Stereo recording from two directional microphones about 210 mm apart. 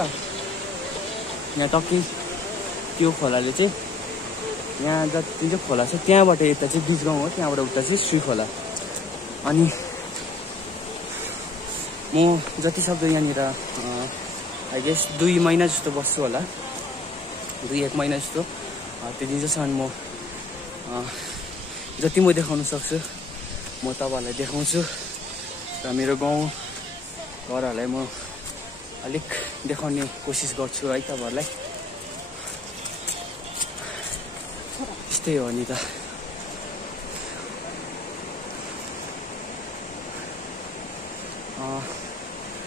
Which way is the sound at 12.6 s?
15° right (ahead or behind).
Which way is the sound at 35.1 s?
Centre (ahead or behind).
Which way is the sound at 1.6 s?
20° left (ahead or behind).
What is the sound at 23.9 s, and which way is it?
Speech, 10° left (ahead or behind).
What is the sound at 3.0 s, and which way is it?
Speech, 25° left (ahead or behind).